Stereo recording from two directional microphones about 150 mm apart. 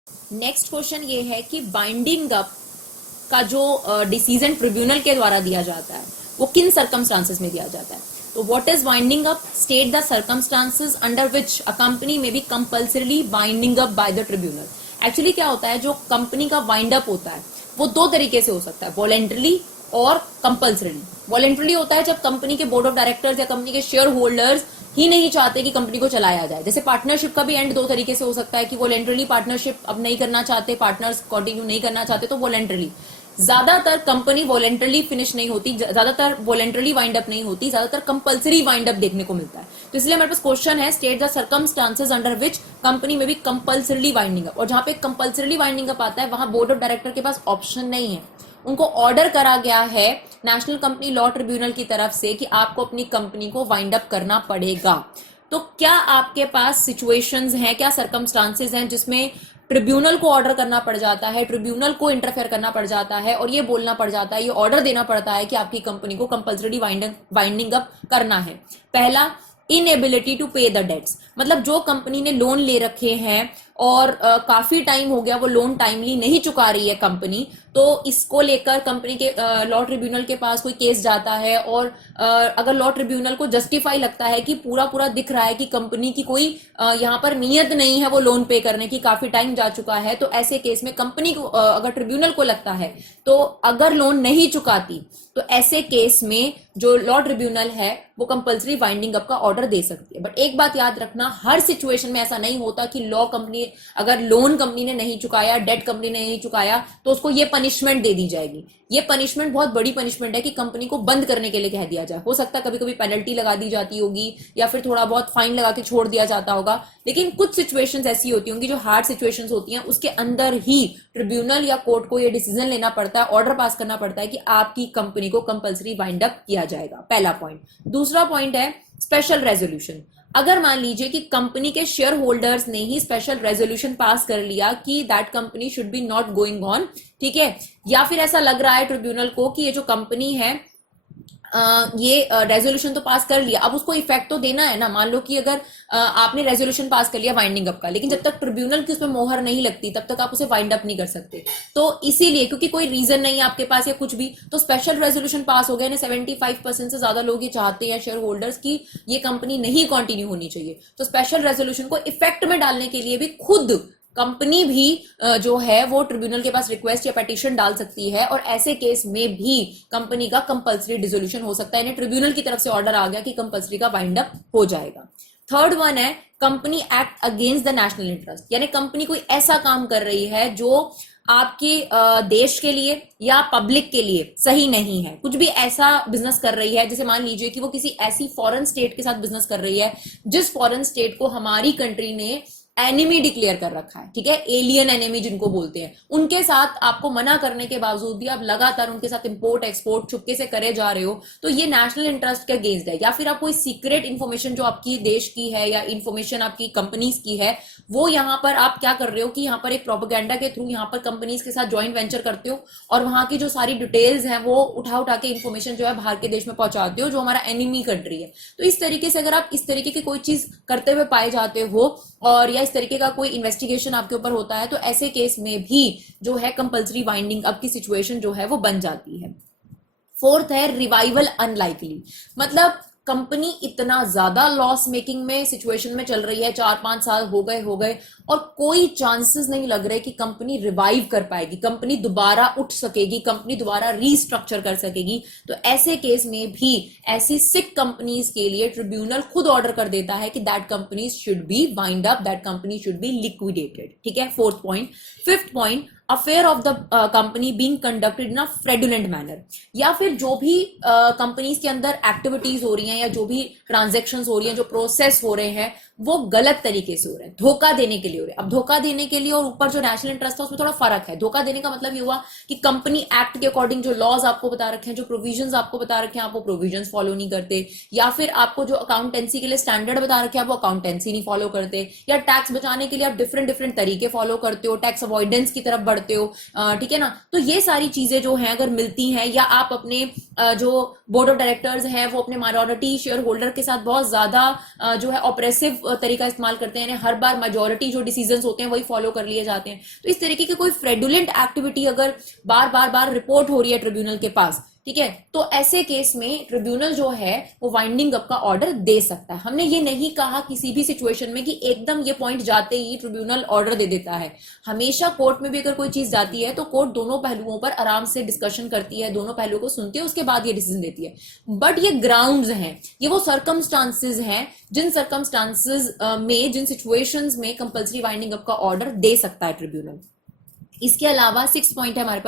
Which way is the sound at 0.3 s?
35° right (ahead or behind).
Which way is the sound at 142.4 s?
35° right (ahead or behind).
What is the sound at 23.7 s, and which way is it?
A woman's voice, 35° right (ahead or behind).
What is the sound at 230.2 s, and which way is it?
A woman's voice, 40° right (ahead or behind).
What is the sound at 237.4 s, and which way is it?
A woman's voice, 35° right (ahead or behind).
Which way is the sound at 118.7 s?
35° right (ahead or behind).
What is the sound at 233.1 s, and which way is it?
A woman's voice, 35° right (ahead or behind).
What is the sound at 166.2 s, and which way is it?
A woman's voice, 30° right (ahead or behind).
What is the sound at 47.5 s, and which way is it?
A woman's voice, 30° right (ahead or behind).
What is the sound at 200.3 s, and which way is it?
A woman's voice, 35° right (ahead or behind).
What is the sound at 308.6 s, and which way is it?
A woman's voice, 35° right (ahead or behind).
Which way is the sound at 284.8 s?
35° right (ahead or behind).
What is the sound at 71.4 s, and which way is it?
A woman's voice, 35° right (ahead or behind).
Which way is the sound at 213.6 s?
40° right (ahead or behind).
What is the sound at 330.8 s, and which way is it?
A woman's voice, 40° right (ahead or behind).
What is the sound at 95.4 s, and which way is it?
Speech, 35° right (ahead or behind).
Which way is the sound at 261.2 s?
35° right (ahead or behind).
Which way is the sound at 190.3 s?
35° right (ahead or behind).